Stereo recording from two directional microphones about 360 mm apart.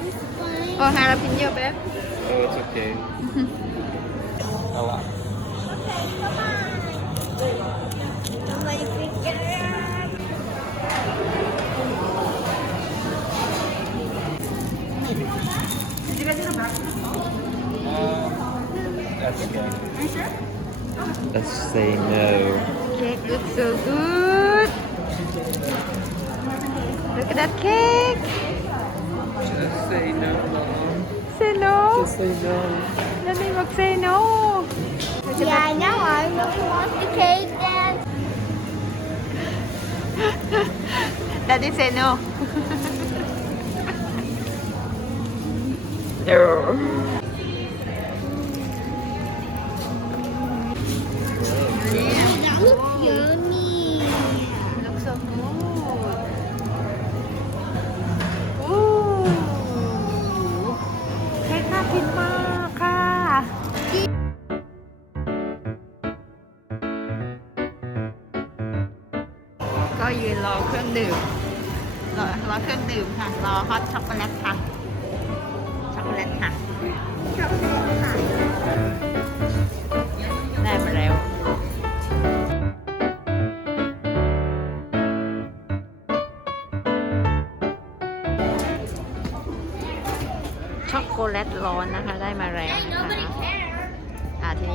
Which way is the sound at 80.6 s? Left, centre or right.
Centre.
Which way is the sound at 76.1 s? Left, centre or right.
Centre.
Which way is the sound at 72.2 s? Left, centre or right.
Centre.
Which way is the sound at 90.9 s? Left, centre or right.
Centre.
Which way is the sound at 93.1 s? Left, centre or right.
Right.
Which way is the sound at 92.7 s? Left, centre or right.
Right.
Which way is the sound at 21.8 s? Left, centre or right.
Right.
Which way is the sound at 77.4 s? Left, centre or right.
Centre.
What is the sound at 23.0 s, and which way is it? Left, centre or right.
Speech, centre.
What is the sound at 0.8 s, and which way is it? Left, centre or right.
Speech, centre.